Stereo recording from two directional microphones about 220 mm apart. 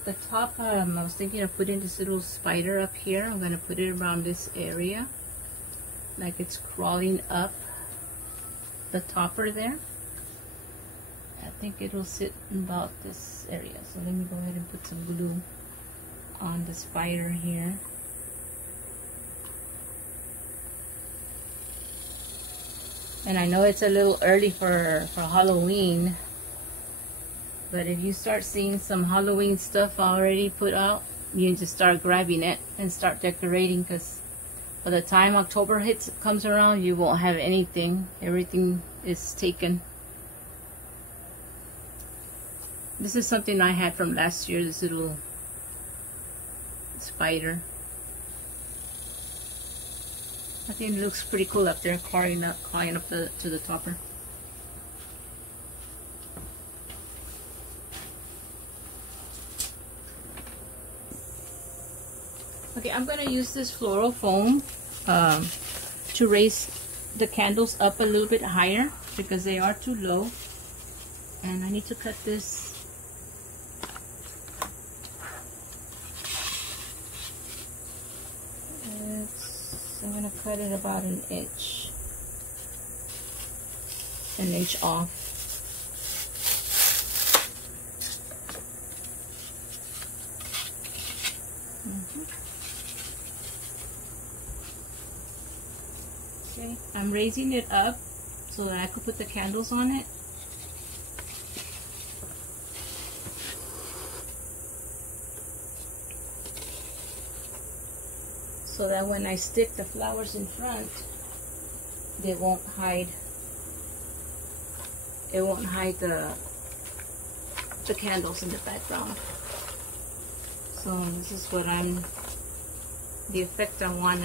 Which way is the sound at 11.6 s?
35° right (ahead or behind).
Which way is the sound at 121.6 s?
35° right (ahead or behind).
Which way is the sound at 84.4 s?
35° right (ahead or behind).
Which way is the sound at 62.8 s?
20° right (ahead or behind).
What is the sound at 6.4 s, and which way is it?
Speech, 40° right (ahead or behind).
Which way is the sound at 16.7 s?
40° right (ahead or behind).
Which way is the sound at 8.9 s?
40° right (ahead or behind).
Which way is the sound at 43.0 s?
40° right (ahead or behind).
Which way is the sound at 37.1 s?
60° right (ahead or behind).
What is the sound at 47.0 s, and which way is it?
A woman's voice, 40° right (ahead or behind).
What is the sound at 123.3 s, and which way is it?
A woman's voice, 40° right (ahead or behind).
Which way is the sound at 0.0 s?
45° right (ahead or behind).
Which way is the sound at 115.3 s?
40° right (ahead or behind).